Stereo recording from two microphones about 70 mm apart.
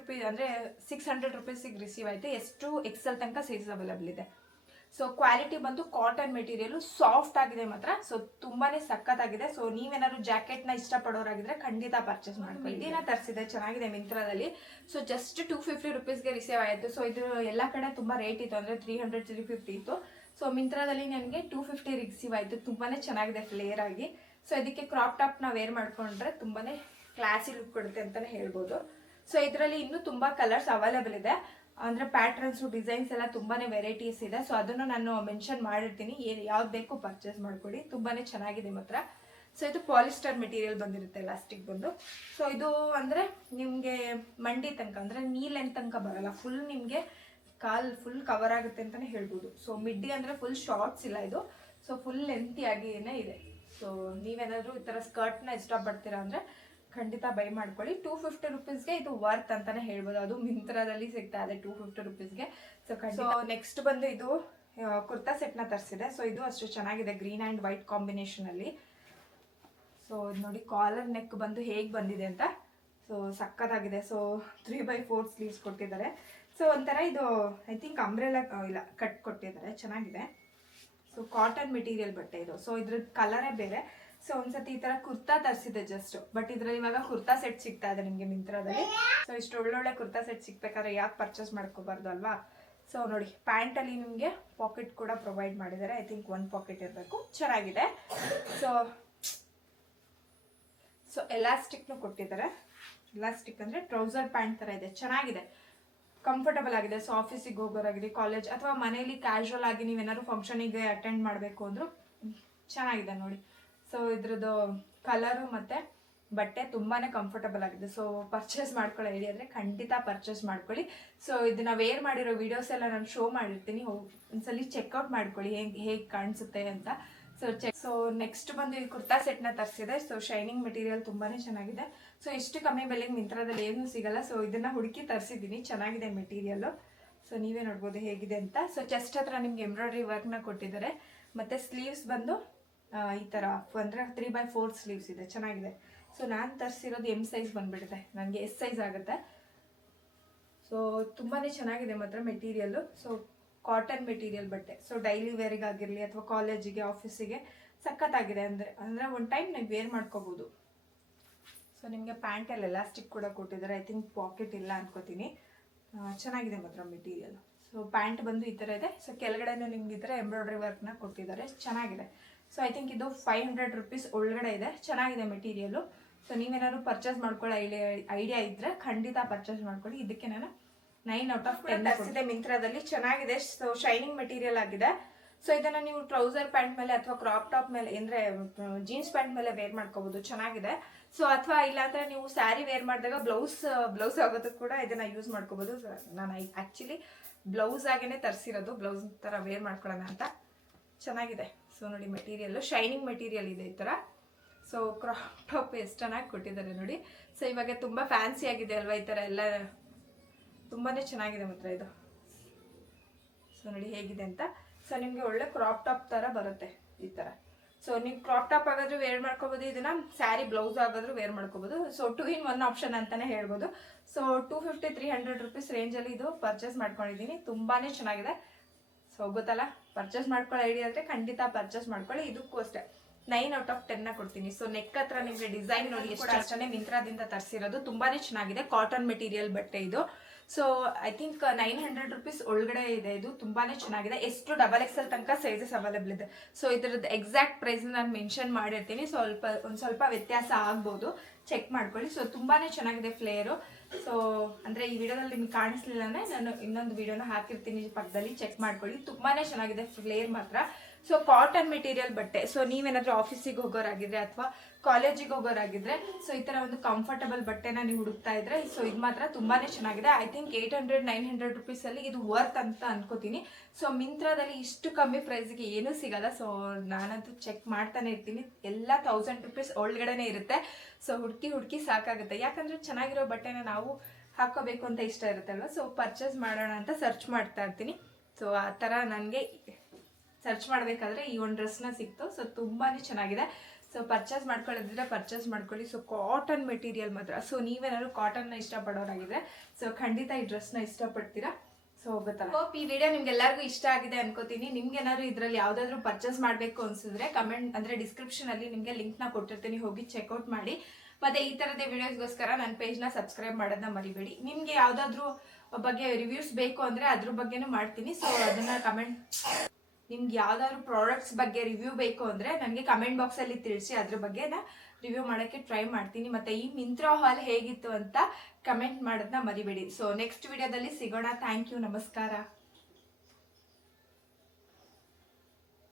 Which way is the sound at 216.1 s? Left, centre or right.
Centre.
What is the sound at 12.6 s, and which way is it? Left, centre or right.
A woman's voice, centre.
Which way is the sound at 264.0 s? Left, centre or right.
Centre.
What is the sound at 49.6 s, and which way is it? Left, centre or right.
A woman's voice, centre.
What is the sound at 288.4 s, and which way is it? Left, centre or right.
A woman's voice, centre.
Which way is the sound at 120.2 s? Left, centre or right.
Centre.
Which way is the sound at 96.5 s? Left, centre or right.
Centre.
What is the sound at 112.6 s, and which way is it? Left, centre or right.
A woman's voice, centre.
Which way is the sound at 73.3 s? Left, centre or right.
Centre.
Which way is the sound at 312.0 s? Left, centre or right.
Centre.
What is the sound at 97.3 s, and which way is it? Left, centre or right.
A woman's voice, centre.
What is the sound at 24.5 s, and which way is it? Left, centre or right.
Speech, centre.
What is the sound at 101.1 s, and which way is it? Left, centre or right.
A woman's voice, centre.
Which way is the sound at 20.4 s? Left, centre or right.
Centre.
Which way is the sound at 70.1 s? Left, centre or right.
Centre.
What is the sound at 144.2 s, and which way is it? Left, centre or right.
Speech, centre.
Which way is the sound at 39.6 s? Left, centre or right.
Centre.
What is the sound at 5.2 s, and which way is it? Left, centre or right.
A woman's voice, centre.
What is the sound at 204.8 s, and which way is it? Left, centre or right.
A woman's voice, centre.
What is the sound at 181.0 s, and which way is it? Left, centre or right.
A woman's voice, centre.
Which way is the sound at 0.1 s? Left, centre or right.
Centre.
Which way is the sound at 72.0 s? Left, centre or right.
Centre.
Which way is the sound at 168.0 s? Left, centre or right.
Centre.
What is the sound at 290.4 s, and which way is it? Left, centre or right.
A woman's voice, centre.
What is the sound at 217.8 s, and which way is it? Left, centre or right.
A woman's voice, centre.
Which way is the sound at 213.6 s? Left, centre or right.
Centre.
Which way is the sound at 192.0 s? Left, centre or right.
Centre.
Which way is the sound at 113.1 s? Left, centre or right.
Centre.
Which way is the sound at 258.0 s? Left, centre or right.
Centre.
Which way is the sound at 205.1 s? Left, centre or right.
Centre.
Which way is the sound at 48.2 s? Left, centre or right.
Centre.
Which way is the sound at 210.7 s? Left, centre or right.
Centre.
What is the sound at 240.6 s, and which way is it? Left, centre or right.
A woman's voice, centre.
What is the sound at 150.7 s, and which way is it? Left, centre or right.
Speech, centre.